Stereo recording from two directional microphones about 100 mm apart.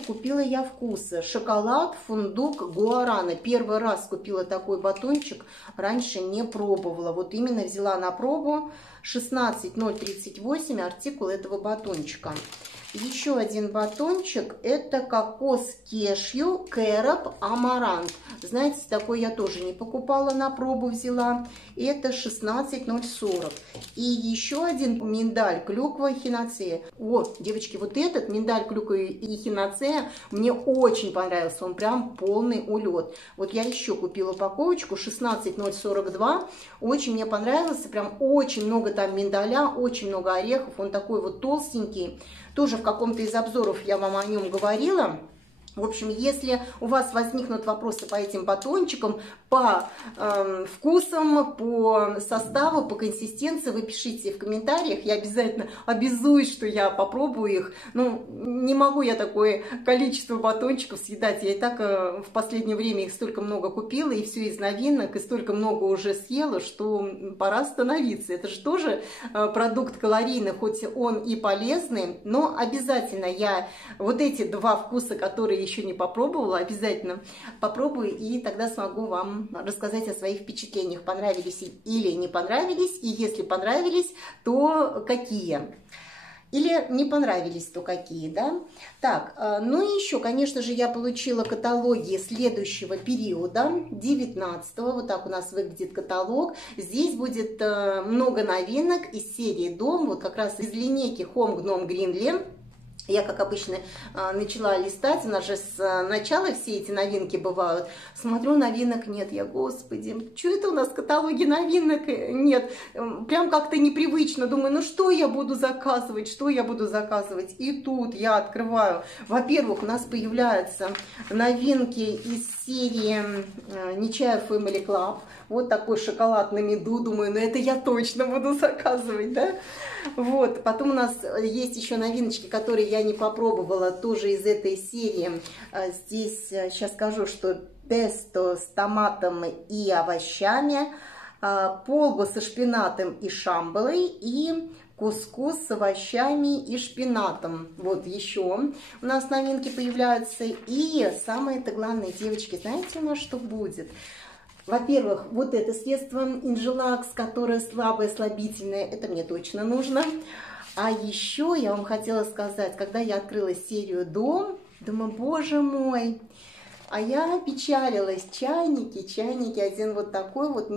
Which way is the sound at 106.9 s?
5° right (ahead or behind).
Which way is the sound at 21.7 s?
10° right (ahead or behind).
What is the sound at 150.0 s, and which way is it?
Speech, 10° right (ahead or behind).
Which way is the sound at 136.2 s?
20° right (ahead or behind).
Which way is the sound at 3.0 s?
10° right (ahead or behind).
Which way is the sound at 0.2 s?
15° right (ahead or behind).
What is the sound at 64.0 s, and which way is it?
Speech, 10° right (ahead or behind).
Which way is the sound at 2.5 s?
35° right (ahead or behind).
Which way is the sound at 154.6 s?
10° right (ahead or behind).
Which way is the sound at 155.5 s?
20° right (ahead or behind).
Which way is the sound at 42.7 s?
Centre (ahead or behind).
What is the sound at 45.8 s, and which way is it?
Speech, 10° right (ahead or behind).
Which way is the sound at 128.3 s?
5° right (ahead or behind).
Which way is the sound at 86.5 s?
Centre (ahead or behind).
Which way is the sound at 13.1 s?
Centre (ahead or behind).